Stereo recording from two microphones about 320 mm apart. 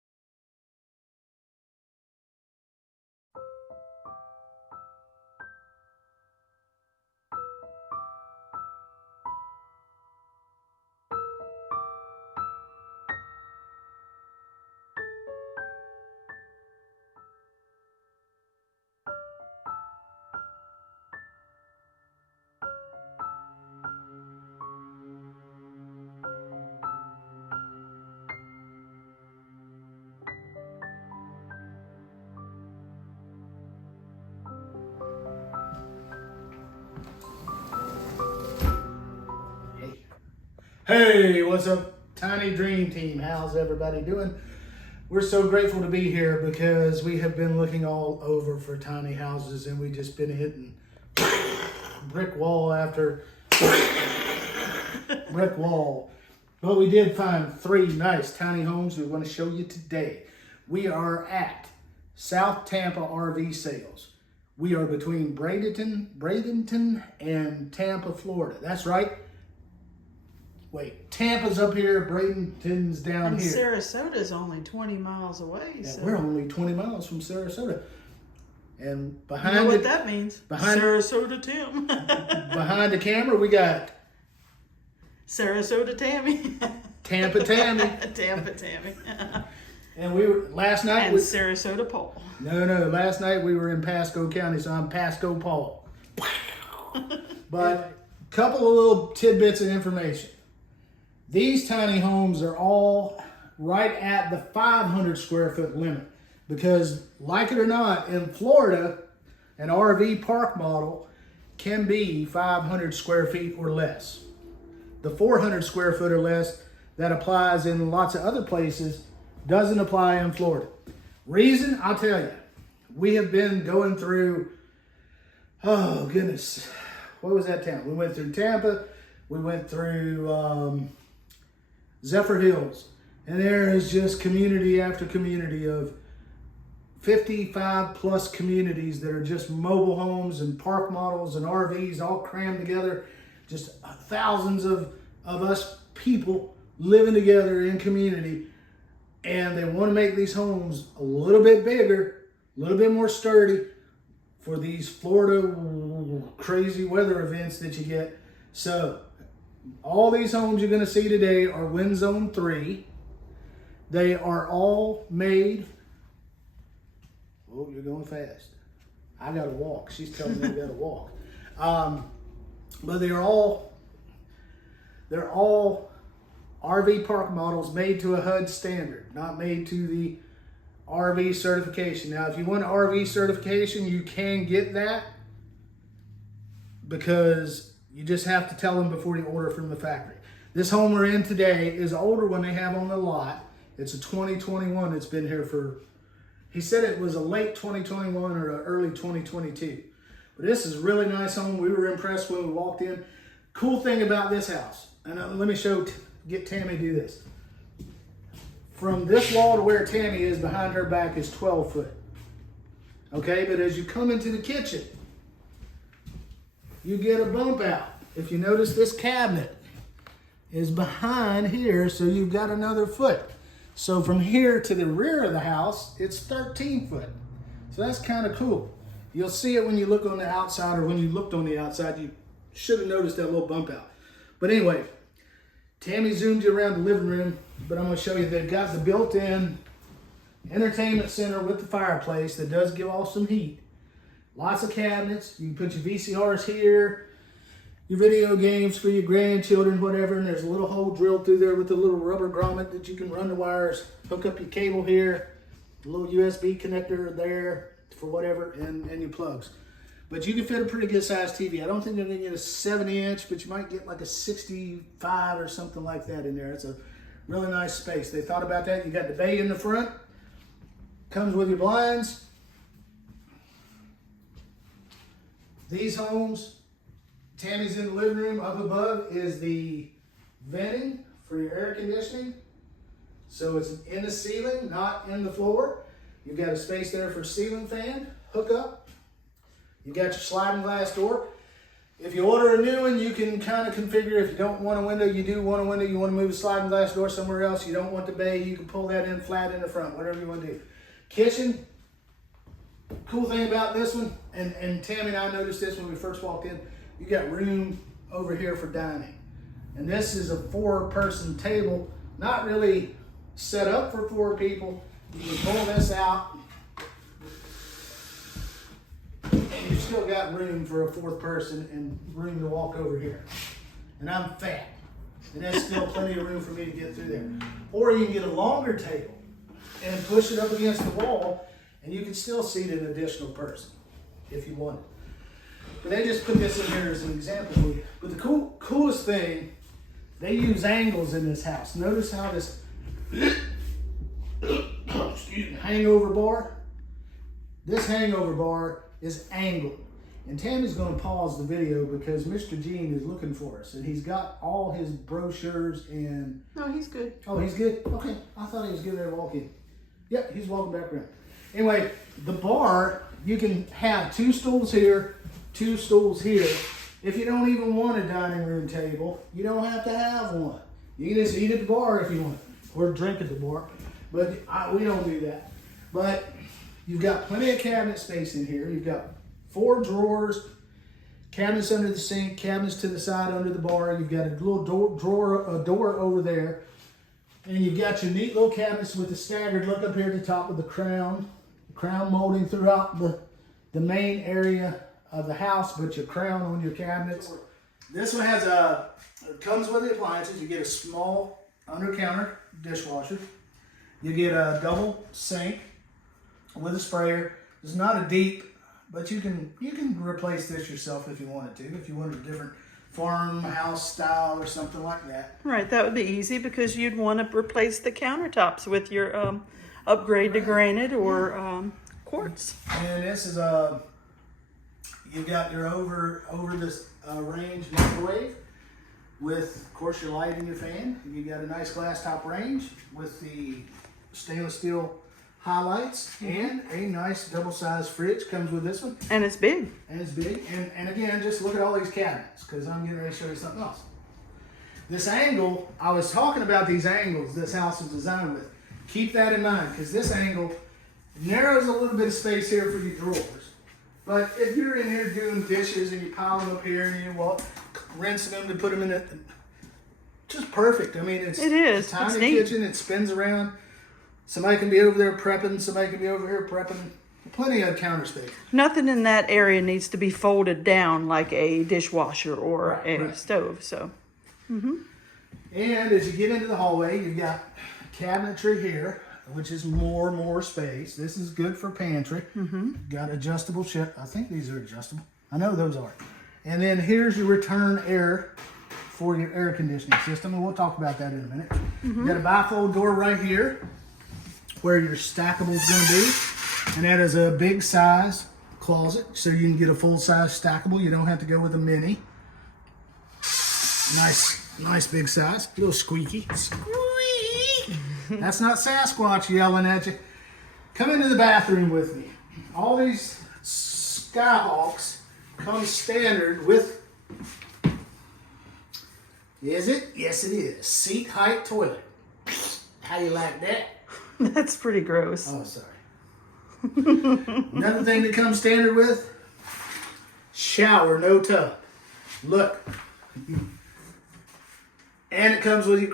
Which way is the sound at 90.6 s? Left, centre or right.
Centre.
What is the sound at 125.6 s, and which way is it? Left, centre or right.
Speech, centre.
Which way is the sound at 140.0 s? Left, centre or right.
Centre.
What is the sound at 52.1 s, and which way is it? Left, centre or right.
Speech, centre.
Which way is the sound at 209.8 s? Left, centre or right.
Centre.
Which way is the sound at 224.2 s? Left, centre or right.
Centre.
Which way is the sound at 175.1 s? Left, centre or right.
Centre.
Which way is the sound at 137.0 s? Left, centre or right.
Centre.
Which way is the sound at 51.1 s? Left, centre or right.
Centre.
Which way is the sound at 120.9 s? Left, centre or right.
Centre.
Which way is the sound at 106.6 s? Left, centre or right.
Centre.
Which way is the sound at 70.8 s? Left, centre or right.
Centre.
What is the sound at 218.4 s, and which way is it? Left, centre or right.
A man's voice, centre.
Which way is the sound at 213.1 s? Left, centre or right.
Centre.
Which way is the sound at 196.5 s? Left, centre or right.
Centre.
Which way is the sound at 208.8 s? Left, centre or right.
Centre.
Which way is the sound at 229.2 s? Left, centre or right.
Centre.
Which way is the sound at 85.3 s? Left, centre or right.
Centre.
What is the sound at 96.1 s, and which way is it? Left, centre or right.
Cat, centre.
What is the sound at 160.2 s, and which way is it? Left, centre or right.
A man's voice, centre.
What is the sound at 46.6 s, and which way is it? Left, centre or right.
Speech, centre.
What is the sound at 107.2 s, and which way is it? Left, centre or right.
Speech, centre.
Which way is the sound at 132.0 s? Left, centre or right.
Centre.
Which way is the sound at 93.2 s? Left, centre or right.
Centre.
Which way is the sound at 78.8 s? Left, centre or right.
Centre.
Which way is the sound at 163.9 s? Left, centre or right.
Centre.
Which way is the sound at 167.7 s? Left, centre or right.
Centre.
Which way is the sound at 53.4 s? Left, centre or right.
Centre.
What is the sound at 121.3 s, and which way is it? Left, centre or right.
Speech, centre.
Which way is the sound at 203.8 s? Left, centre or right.
Centre.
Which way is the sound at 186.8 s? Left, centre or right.
Centre.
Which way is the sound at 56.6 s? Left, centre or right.
Centre.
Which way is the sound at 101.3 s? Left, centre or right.
Centre.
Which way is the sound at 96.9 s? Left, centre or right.
Centre.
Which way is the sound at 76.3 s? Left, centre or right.
Centre.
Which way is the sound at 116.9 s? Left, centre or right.
Centre.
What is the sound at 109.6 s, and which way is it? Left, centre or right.
Speech, centre.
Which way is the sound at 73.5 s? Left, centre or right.
Centre.